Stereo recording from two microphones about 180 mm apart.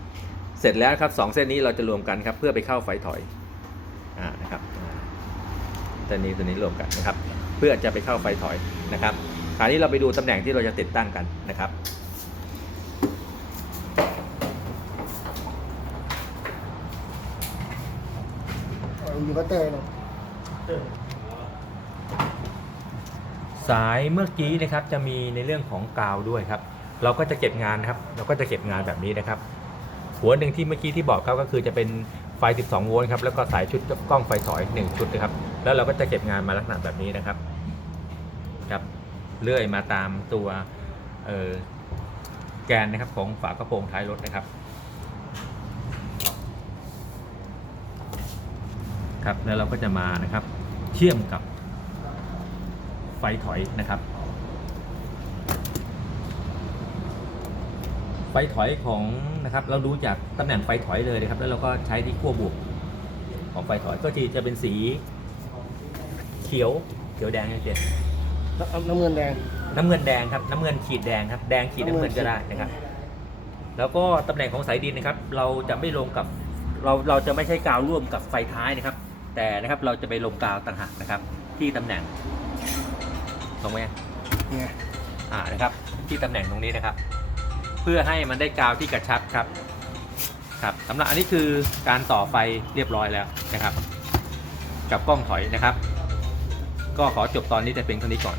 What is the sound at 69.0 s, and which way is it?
Speech, 10° left (ahead or behind).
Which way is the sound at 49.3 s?
10° left (ahead or behind).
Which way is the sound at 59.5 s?
25° left (ahead or behind).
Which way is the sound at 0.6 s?
15° left (ahead or behind).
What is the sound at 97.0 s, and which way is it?
Speech, 10° left (ahead or behind).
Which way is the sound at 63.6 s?
20° left (ahead or behind).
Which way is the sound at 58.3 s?
25° left (ahead or behind).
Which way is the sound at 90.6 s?
5° left (ahead or behind).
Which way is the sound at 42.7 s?
5° right (ahead or behind).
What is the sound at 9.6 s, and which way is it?
Speech, 10° left (ahead or behind).